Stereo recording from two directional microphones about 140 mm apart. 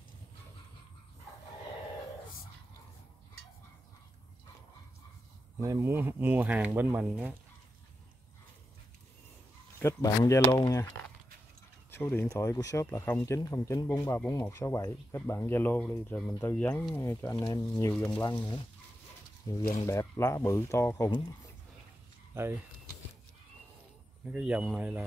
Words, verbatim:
Nay muốn mua hàng bên mình á, kết bạn Zalo nha. Số điện thoại của shop là không chín không chín bốn ba bốn một sáu bảy. Kết bạn Zalo đi rồi mình tư vấn cho anh em nhiều dòng lăng nữa. Nhiều dòng đẹp, lá bự to khủng. Đây. Mấy cái dòng này là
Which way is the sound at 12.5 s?
25° left (ahead or behind).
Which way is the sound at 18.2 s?
35° left (ahead or behind).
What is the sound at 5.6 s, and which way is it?
Speech, 20° right (ahead or behind).